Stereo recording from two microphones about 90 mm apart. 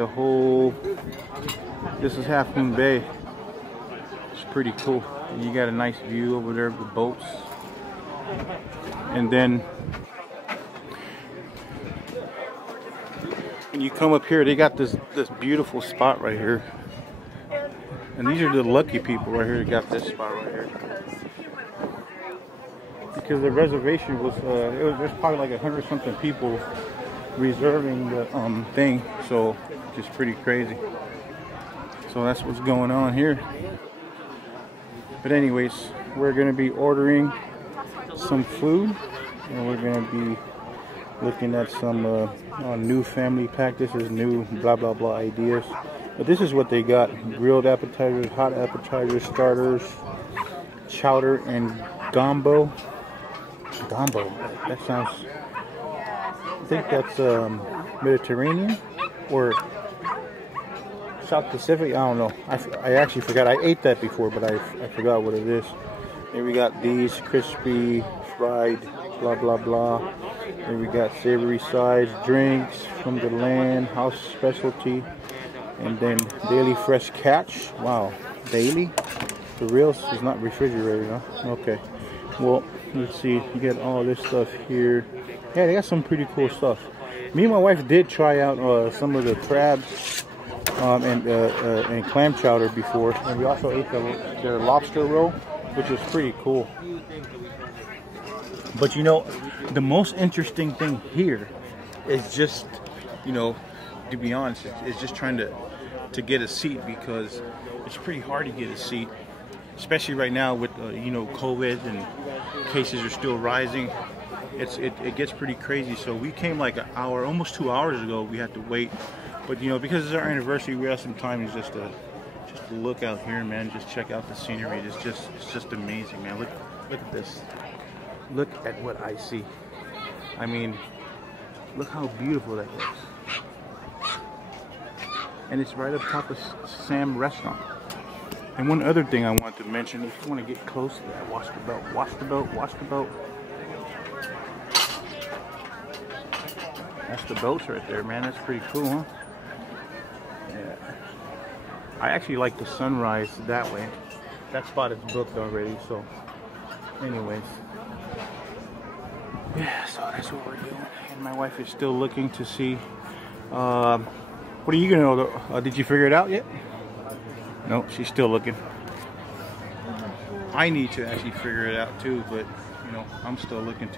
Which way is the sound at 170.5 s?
5° right (ahead or behind).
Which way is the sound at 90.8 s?
35° right (ahead or behind).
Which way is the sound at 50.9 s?
25° right (ahead or behind).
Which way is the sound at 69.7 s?
20° right (ahead or behind).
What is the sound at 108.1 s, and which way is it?
Speech, 10° left (ahead or behind).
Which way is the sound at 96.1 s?
20° right (ahead or behind).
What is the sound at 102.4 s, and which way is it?
A man's voice, 40° left (ahead or behind).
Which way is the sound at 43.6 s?
25° right (ahead or behind).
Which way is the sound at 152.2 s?
15° right (ahead or behind).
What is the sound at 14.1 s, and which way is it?
Speech, 5° right (ahead or behind).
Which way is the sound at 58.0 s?
25° right (ahead or behind).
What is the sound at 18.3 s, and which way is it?
Speech, 5° left (ahead or behind).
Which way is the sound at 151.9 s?
20° right (ahead or behind).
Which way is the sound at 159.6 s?
15° right (ahead or behind).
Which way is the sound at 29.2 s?
5° right (ahead or behind).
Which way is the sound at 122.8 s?
Centre (ahead or behind).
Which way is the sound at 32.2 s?
20° right (ahead or behind).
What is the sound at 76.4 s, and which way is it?
Speech, 35° right (ahead or behind).